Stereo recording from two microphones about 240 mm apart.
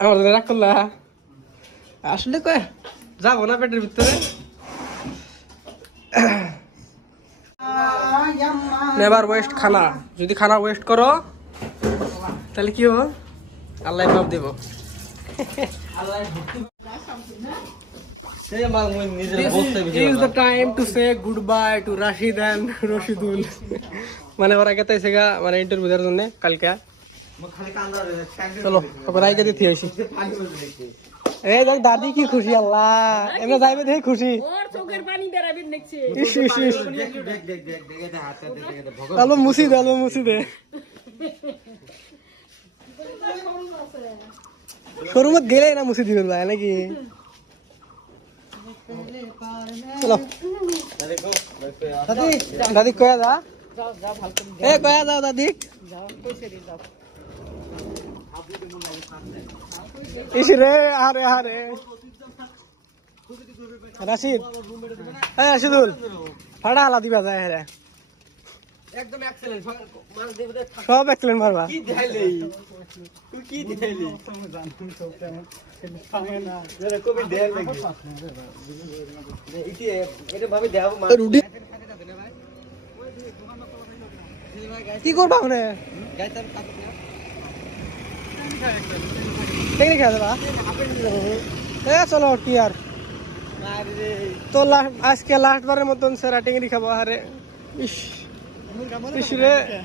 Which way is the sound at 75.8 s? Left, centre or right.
Centre.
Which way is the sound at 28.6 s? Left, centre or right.
Centre.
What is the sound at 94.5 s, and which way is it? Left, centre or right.
Speech, centre.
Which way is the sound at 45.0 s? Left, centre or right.
Centre.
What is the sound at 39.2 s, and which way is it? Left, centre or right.
Speech, centre.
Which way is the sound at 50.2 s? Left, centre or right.
Centre.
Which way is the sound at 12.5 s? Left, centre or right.
Centre.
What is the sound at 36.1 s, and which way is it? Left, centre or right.
Speech, centre.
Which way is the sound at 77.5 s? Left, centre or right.
Centre.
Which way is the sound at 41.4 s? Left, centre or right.
Left.